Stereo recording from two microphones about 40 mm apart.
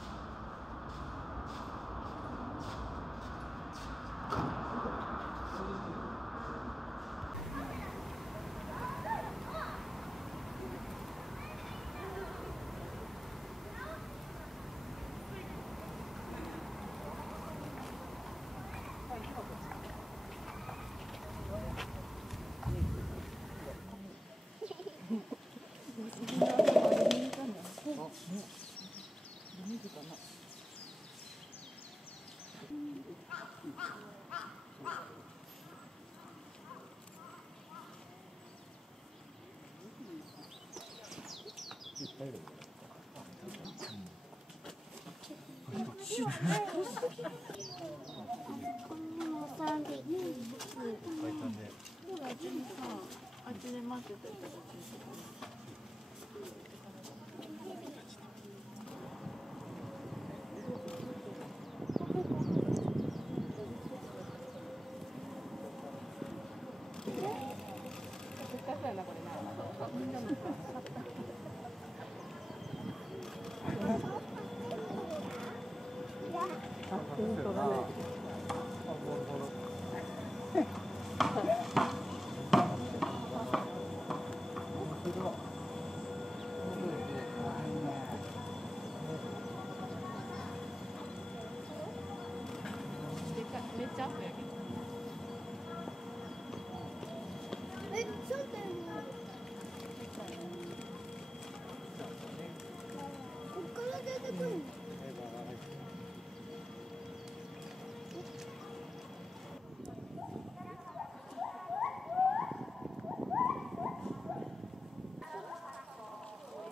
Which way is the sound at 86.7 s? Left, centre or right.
Centre.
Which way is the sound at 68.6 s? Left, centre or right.
Centre.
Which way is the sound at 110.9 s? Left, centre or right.
Centre.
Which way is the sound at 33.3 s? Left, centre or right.
Left.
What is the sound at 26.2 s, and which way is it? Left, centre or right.
Bird, centre.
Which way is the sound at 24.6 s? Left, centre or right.
Centre.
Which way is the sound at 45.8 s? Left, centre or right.
Centre.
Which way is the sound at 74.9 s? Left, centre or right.
Centre.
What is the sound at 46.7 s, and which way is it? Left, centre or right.
Chicken, centre.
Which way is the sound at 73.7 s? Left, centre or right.
Centre.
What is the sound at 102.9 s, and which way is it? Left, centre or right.
Music, centre.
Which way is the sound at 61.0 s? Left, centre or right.
Centre.